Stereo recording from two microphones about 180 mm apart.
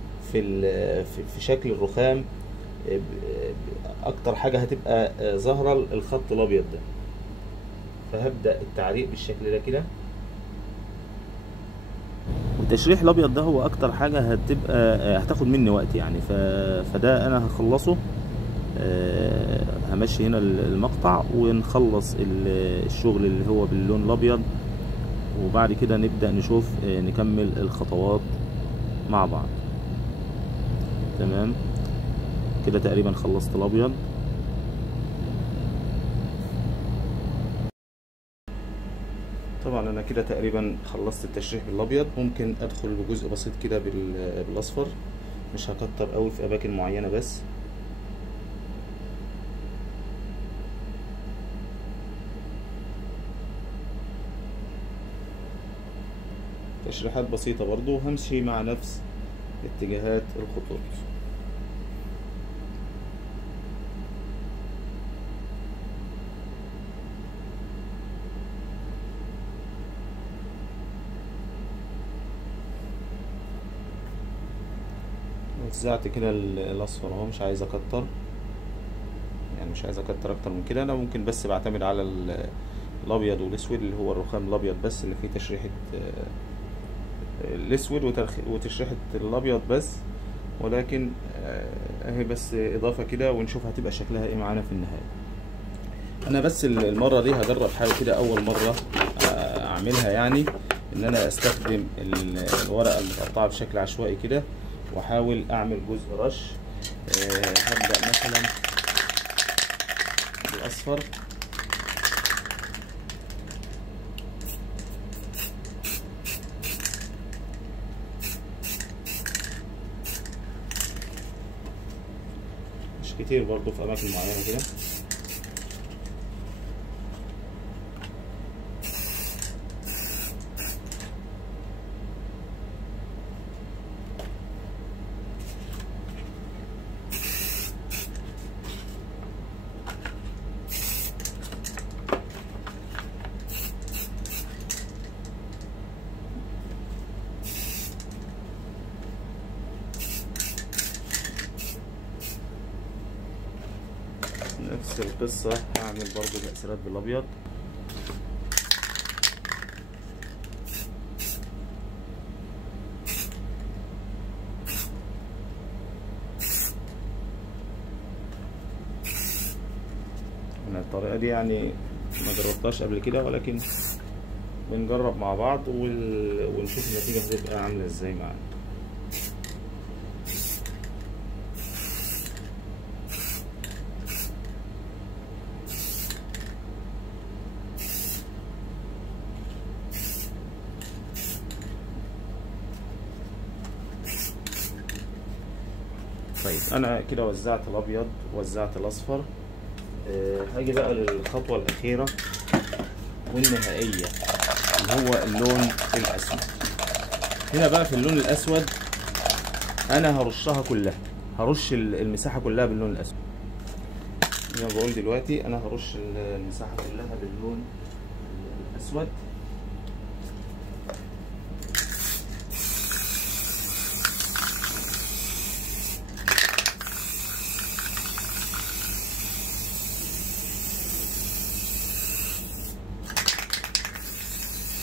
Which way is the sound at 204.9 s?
5° left (ahead or behind).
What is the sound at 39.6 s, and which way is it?
Speech, 10° left (ahead or behind).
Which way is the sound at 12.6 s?
20° right (ahead or behind).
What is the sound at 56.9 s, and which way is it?
Speech, 35° left (ahead or behind).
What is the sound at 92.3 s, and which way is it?
Speech, 10° right (ahead or behind).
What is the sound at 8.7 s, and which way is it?
Speech, 50° right (ahead or behind).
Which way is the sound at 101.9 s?
25° right (ahead or behind).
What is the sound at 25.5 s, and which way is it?
Speech, 20° right (ahead or behind).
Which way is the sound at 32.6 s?
15° right (ahead or behind).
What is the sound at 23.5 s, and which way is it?
Speech, 15° right (ahead or behind).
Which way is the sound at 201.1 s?
Centre (ahead or behind).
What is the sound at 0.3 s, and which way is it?
Speech, 20° right (ahead or behind).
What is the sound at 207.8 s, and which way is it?
Speech, 25° right (ahead or behind).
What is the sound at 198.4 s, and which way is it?
Speech, centre (ahead or behind).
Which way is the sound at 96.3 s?
25° right (ahead or behind).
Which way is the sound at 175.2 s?
5° left (ahead or behind).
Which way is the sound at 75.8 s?
20° right (ahead or behind).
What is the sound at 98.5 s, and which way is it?
Speech, 10° right (ahead or behind).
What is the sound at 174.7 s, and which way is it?
Speech, 20° left (ahead or behind).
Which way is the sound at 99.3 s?
30° right (ahead or behind).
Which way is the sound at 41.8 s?
20° right (ahead or behind).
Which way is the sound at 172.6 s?
50° left (ahead or behind).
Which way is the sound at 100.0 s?
25° right (ahead or behind).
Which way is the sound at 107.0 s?
Centre (ahead or behind).